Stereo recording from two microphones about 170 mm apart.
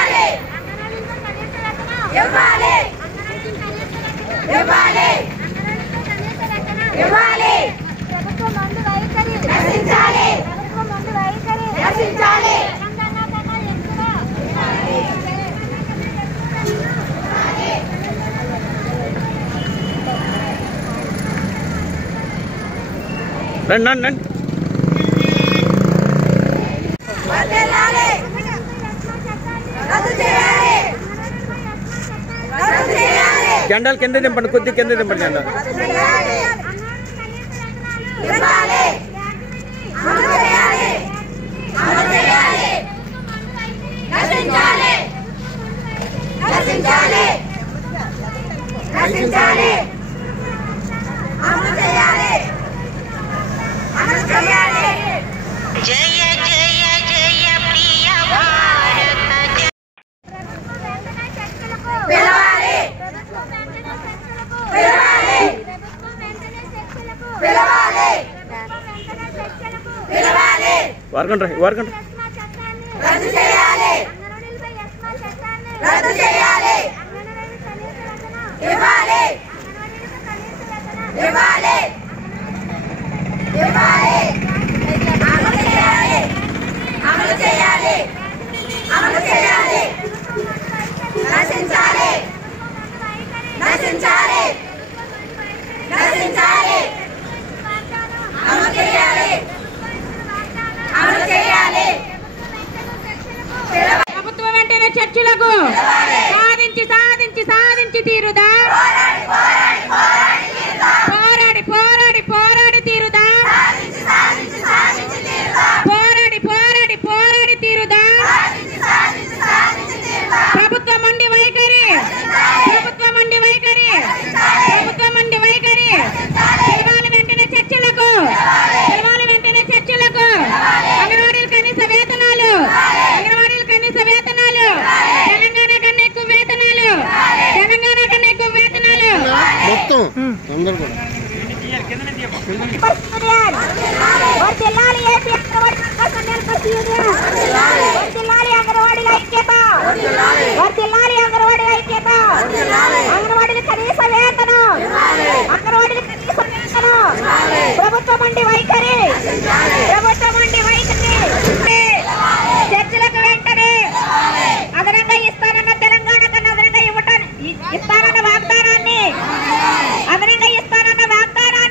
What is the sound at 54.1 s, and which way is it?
Vehicle, 5° left (ahead or behind).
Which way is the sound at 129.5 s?
55° left (ahead or behind).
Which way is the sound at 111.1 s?
50° left (ahead or behind).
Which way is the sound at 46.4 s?
10° left (ahead or behind).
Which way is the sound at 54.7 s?
10° right (ahead or behind).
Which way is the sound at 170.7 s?
15° left (ahead or behind).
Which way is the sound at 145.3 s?
30° left (ahead or behind).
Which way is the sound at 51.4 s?
20° left (ahead or behind).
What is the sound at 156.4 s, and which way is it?
Vehicle, 25° left (ahead or behind).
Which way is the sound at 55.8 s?
50° right (ahead or behind).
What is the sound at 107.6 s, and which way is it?
Child singing, 50° left (ahead or behind).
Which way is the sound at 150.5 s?
20° left (ahead or behind).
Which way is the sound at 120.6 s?
50° left (ahead or behind).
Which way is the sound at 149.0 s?
20° left (ahead or behind).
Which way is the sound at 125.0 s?
50° left (ahead or behind).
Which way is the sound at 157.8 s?
25° left (ahead or behind).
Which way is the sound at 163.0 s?
15° left (ahead or behind).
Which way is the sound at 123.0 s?
50° left (ahead or behind).